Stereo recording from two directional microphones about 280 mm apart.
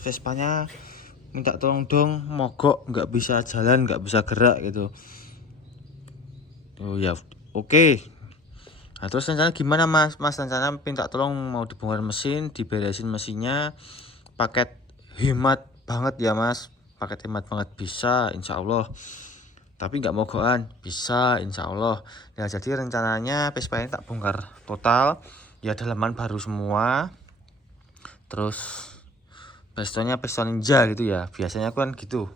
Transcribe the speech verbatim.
Vespanya minta tolong dong, mogok, nggak bisa jalan, nggak bisa gerak gitu. Oh ya, oke. Okay. Nah, terus rencana gimana mas? Mas rencana minta tolong mau dibongkar mesin, diberesin mesinnya, paket hemat banget ya mas, paket hemat banget bisa, insya Allah. Tapi nggak mogokan, bisa, insya Allah. Nah jadi rencananya Vespa ini tak bongkar total, ya dalaman baru semua. Terus pistonnya piston ninja gitu ya, biasanya aku kan gitu.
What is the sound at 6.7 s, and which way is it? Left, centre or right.
Speech, left.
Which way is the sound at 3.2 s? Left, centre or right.
Left.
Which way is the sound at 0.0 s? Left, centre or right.
Left.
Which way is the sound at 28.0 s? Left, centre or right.
Centre.